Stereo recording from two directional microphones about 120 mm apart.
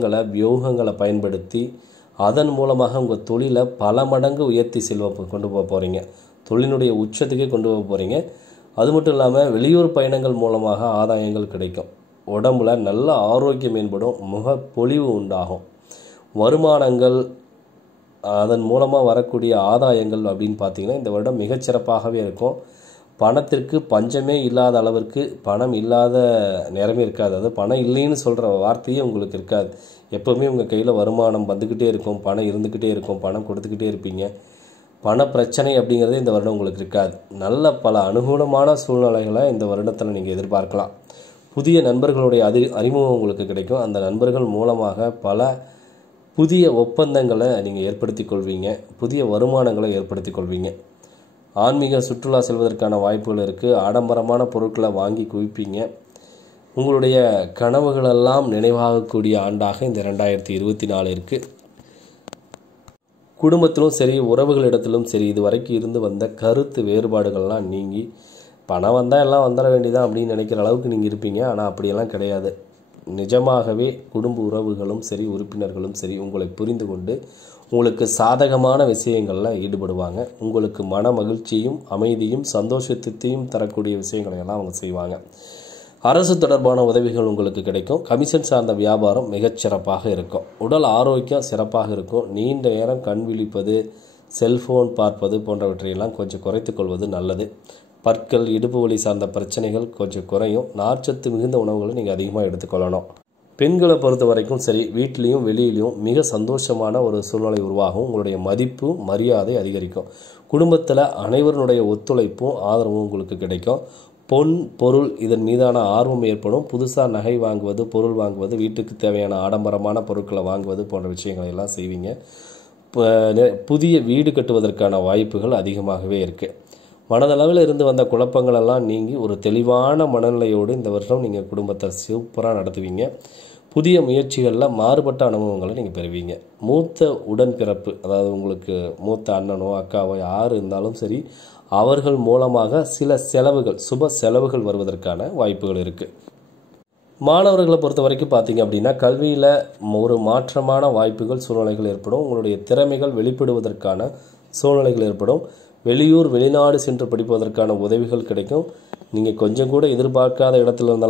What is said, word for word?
உங்களை வியூகங்களை பயன்படுத்தி அதன் மூலமாக உங்கள் தொழிலை பல மடங்கு உயர்த்தி செல்வ கொண்டு போக போகிறீங்க. தொழிலுடைய உச்சத்துக்கே கொண்டு போக போகிறீங்க. அது மட்டும் இல்லாமல் வெளியூர் பயணங்கள் மூலமாக ஆதாயங்கள் கிடைக்கும். உடம்புல நல்ல ஆரோக்கியம் மேம்படும். முக பொலிவு உண்டாகும். வருமானங்கள் அதன் மூலமாக வரக்கூடிய ஆதாயங்கள் அப்படின்னு பார்த்தீங்கன்னா இந்த வருடம் மிகச்சிறப்பாகவே இருக்கும். பணத்திற்கு பஞ்சமே இல்லாத அளவிற்கு பணம் இல்லாத நேரமே இருக்காது. அது பணம் இல்லைன்னு சொல்கிற வார்த்தையே உங்களுக்கு இருக்காது. எப்போவுமே உங்கள் கையில் வருமானம் வந்துக்கிட்டே இருக்கும், பணம் இருந்துக்கிட்டே இருக்கும், பணம் கொடுத்துக்கிட்டே இருப்பீங்க. பண பிரச்சனை அப்படிங்கிறது இந்த வருடம் உங்களுக்கு இருக்காது. நல்ல பல அனுகூலமான சூழ்நிலைகளை இந்த வருடத்தில் நீங்கள் எதிர்பார்க்கலாம். புதிய நண்பர்களுடைய அதி அறிமுகம் உங்களுக்கு கிடைக்கும். அந்த நண்பர்கள் மூலமாக பல புதிய ஒப்பந்தங்களை நீங்கள் ஏற்படுத்தி கொள்வீங்க. புதிய வருமானங்களை ஏற்படுத்தி கொள்வீங்க. ஆன்மீக சுற்றுலா செல்வதற்கான வாய்ப்புகள் இருக்குது. ஆடம்பரமான பொருட்களை வாங்கி குவிப்பீங்க. உங்களுடைய கனவுகளெல்லாம் நினைவாகக்கூடிய ஆண்டாக இந்த ரெண்டாயிரத்தி இருபத்தி நாலு இருக்குது. குடும்பத்திலும் சரி உறவுகளிடத்திலும் சரி இதுவரைக்கும் இருந்து வந்த கருத்து வேறுபாடுகள்லாம் நீங்கி பணம் வந்தால் எல்லாம் வந்துட வேண்டியதான் அப்படின்னு நினைக்கிற அளவுக்கு நீங்கள் இருப்பீங்க. ஆனால் அப்படியெல்லாம் கிடையாது. நிஜமாகவே குடும்ப உறவுகளும் சரி உறுப்பினர்களும் சரி உங்களை புரிந்து கொண்டு உங்களுக்கு சாதகமான விஷயங்களில் ஈடுபடுவாங்க. உங்களுக்கு மன மகிழ்ச்சியும் அமைதியும் சந்தோஷத்தையும் தரக்கூடிய விஷயங்களையெல்லாம் அவங்க செய்வாங்க. அரசு தொடர்பான உதவிகள் உங்களுக்கு கிடைக்கும். கமிஷன் சார்ந்த வியாபாரம் மிகச்சிறப்பாக இருக்கும். உடல் ஆரோக்கியம் சிறப்பாக இருக்கும். நீண்ட நேரம் கண் விழிப்பது, செல்ஃபோன் பார்ப்பது போன்றவற்றையெல்லாம் கொஞ்சம் குறைத்து கொள்வது நல்லது. பற்கள் இடுப்பு வலி சார்ந்த பிரச்சனைகள் கொஞ்சம் குறையும். நார்ச்சத்து மிகுந்த உணவுகளை நீங்கள் அதிகமாக எடுத்துக்கொள்ளணும். பெண்களை பொறுத்த வரைக்கும் சரி வீட்லேயும் வெளியிலையும் மிக சந்தோஷமான ஒரு சூழ்நிலை உருவாகும். உங்களுடைய மதிப்பு மரியாதை அதிகரிக்கும். குடும்பத்தில் அனைவருடைய ஒத்துழைப்பும் ஆதரவும் உங்களுக்கு கிடைக்கும். பொன் பொருள் இதன் மீதான ஆர்வம் ஏற்படும். புதுசாக நகை வாங்குவது, பொருள் வாங்குவது, வீட்டுக்கு தேவையான ஆடம்பரமான பொருட்களை வாங்குவது போன்ற விஷயங்களை எல்லாம் செய்வீங்க. புதிய வீடு கட்டுவதற்கான வாய்ப்புகள் அதிகமாகவே இருக்குது. மனதளவில் இருந்து வந்த குழப்பங்களெல்லாம் நீங்கி ஒரு தெளிவான மனநிலையோடு இந்த வருஷம் நீங்கள் குடும்பத்தை சூப்பராக நடத்துவீங்க. புதிய முயற்சிகளில் மாறுபட்ட அனுபவங்களை நீங்கள் பெறுவீங்க. மூத்த உடன்பிறப்பு, அதாவது உங்களுக்கு மூத்த அண்ணனோ அக்காவோ யார் இருந்தாலும் சரி அவர்கள் மூலமாக சில செலவுகள் சுப செலவுகள் வருவதற்கான வாய்ப்புகள் இருக்குது. மாணவர்களை பொறுத்த வரைக்கும் பார்த்தீங்க அப்படின்னா கல்வியில் ஒரு மாற்றமான வாய்ப்புகள் சூழ்நிலைகள் ஏற்படும். உங்களுடைய திறமைகள் வெளிப்படுவதற்கான சூழ்நிலைகள் ஏற்படும். வெளியூர் வெளிநாடு சென்று படிப்பதற்கான உதவிகள் கிடைக்கும். நீங்கள் கொஞ்சம் கூட எதிர்பார்க்காத இடத்துல இருந்தாலும்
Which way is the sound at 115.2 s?
45° left (ahead or behind).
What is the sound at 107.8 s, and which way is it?
A man's voice, 35° left (ahead or behind).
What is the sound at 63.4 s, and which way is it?
A man's voice, 25° left (ahead or behind).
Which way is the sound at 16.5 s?
35° left (ahead or behind).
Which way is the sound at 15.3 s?
30° left (ahead or behind).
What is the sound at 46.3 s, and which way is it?
A man's voice, 30° left (ahead or behind).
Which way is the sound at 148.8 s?
25° left (ahead or behind).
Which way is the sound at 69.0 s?
35° left (ahead or behind).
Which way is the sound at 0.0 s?
35° left (ahead or behind).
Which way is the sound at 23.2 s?
35° left (ahead or behind).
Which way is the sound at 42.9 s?
20° left (ahead or behind).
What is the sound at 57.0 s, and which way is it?
A man's voice, 35° left (ahead or behind).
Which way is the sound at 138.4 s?
45° left (ahead or behind).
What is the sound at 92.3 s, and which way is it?
A man's voice, 40° left (ahead or behind).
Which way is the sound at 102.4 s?
25° left (ahead or behind).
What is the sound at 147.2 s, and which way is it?
A man's voice, 40° left (ahead or behind).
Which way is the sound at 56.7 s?
20° left (ahead or behind).